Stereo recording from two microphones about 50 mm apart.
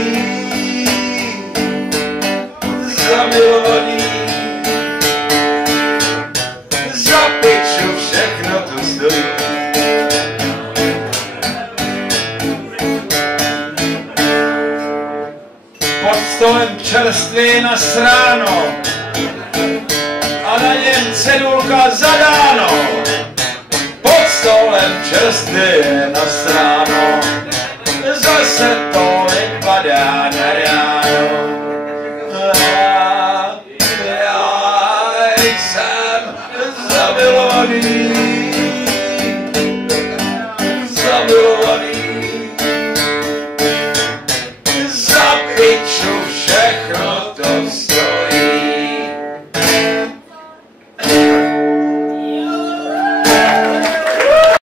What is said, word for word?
Zamilovaný, za piču všechno to stojí. Pod stolem čerstvě nasráno a na něm cedulka zadáno. Pod stolem čerstvě nasráno, zase tolik padá na ráno. Já jsem zamilovaný, zamilovaný, za piču všechno to stojí.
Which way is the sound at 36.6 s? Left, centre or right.
Centre.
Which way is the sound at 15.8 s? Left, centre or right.
Centre.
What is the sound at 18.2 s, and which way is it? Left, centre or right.
Music, centre.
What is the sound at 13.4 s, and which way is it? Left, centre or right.
Music, centre.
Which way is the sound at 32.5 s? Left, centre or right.
Centre.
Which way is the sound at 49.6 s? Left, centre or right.
Centre.